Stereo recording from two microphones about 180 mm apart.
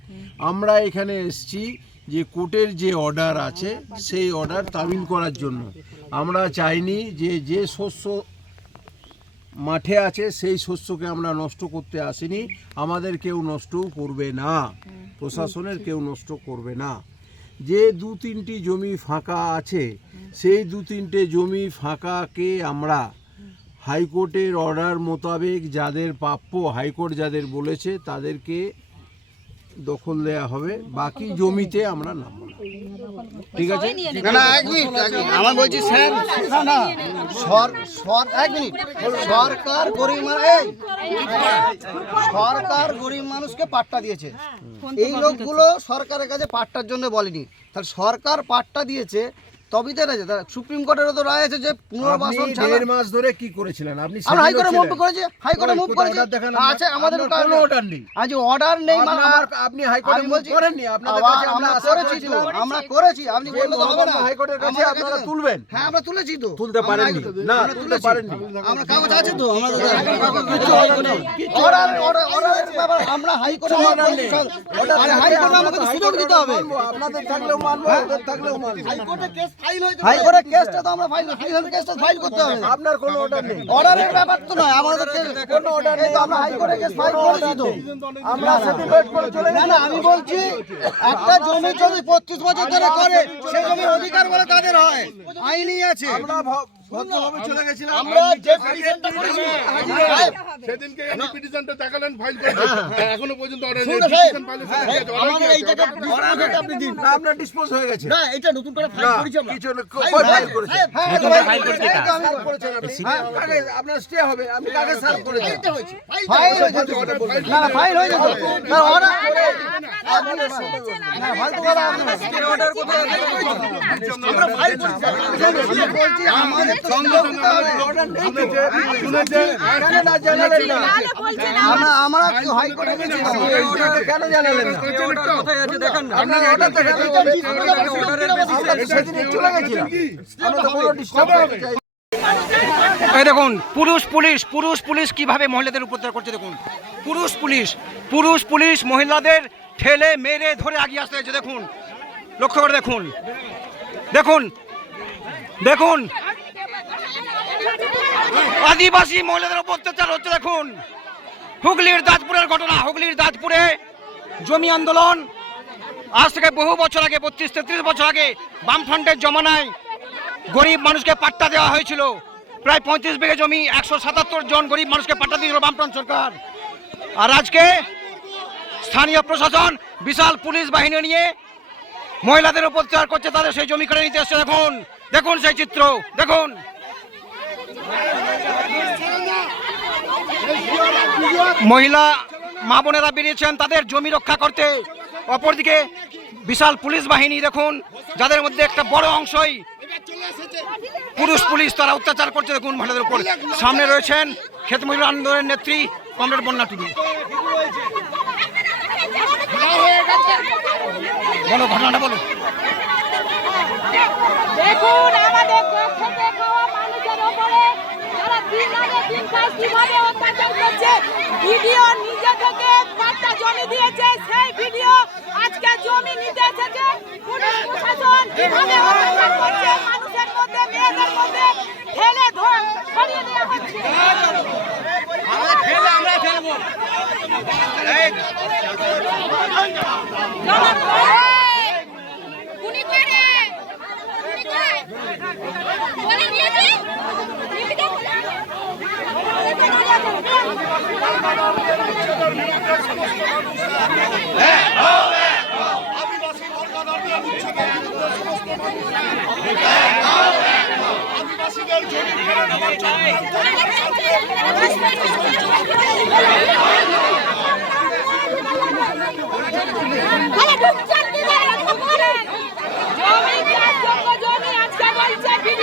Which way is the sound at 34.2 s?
20° left (ahead or behind).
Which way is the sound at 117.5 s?
10° right (ahead or behind).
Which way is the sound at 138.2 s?
25° right (ahead or behind).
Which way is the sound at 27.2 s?
5° right (ahead or behind).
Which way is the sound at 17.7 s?
20° right (ahead or behind).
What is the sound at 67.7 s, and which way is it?
Speech, 65° left (ahead or behind).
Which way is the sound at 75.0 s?
50° left (ahead or behind).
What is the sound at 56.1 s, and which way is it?
A man's voice, 55° right (ahead or behind).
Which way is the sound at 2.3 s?
10° left (ahead or behind).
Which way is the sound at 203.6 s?
10° left (ahead or behind).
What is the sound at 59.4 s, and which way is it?
Speech, 50° right (ahead or behind).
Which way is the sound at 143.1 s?
Centre (ahead or behind).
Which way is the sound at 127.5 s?
70° left (ahead or behind).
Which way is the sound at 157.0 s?
65° left (ahead or behind).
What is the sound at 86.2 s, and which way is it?
Speech, 15° left (ahead or behind).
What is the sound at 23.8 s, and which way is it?
Speech, 15° right (ahead or behind).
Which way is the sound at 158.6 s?
Centre (ahead or behind).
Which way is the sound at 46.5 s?
5° left (ahead or behind).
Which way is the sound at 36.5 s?
Centre (ahead or behind).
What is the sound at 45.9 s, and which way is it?
Speech, 25° left (ahead or behind).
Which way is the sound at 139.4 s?
25° right (ahead or behind).